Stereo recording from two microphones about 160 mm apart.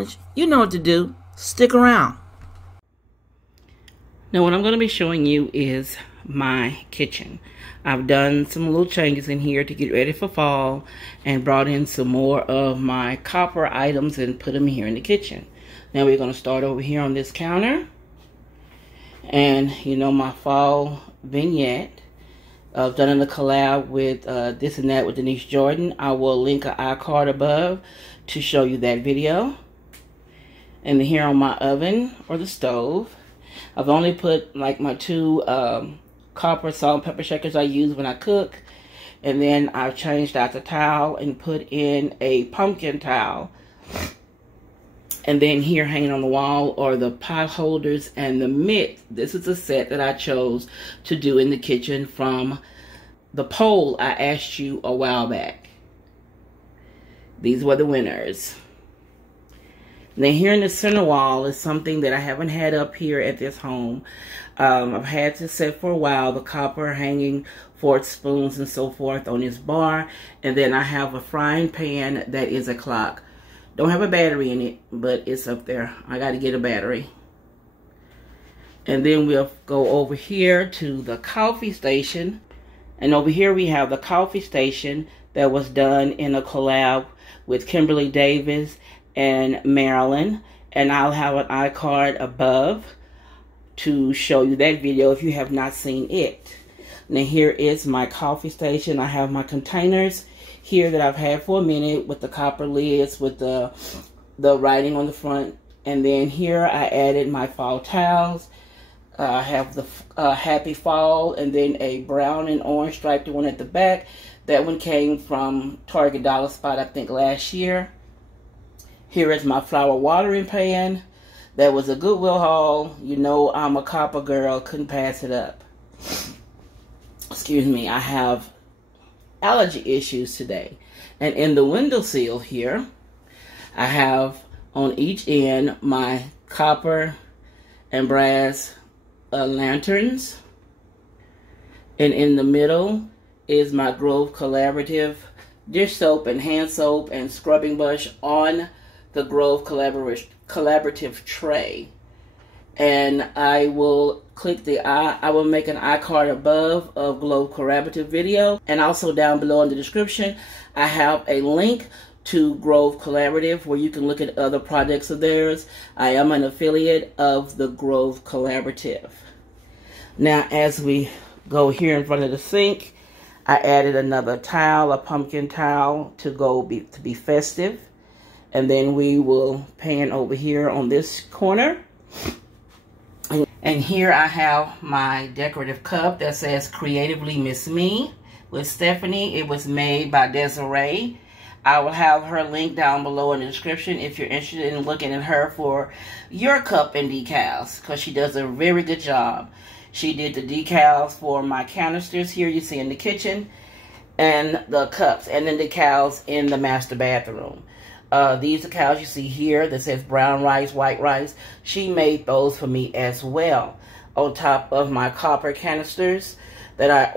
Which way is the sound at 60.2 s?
10° right (ahead or behind).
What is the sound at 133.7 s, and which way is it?
Speech, 10° left (ahead or behind).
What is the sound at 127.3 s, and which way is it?
Speech, 20° left (ahead or behind).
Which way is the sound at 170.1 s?
15° left (ahead or behind).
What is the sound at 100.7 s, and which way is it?
Speech, 25° left (ahead or behind).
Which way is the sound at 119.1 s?
20° left (ahead or behind).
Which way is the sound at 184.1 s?
Centre (ahead or behind).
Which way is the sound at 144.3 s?
20° left (ahead or behind).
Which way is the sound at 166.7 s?
30° left (ahead or behind).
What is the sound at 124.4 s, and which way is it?
Speech, 20° left (ahead or behind).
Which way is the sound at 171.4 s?
10° right (ahead or behind).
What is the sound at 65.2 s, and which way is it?
Speech, 10° right (ahead or behind).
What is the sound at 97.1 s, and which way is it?
Speech, 20° left (ahead or behind).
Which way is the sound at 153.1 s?
15° left (ahead or behind).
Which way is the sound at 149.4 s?
15° left (ahead or behind).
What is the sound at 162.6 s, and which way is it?
Speech, 20° left (ahead or behind).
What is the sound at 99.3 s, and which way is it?
Speech, 35° left (ahead or behind).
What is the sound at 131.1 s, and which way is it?
Speech, 10° left (ahead or behind).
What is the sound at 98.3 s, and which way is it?
Speech, 15° left (ahead or behind).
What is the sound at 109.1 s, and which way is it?
Speech, 10° left (ahead or behind).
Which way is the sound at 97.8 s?
30° left (ahead or behind).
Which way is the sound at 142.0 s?
10° left (ahead or behind).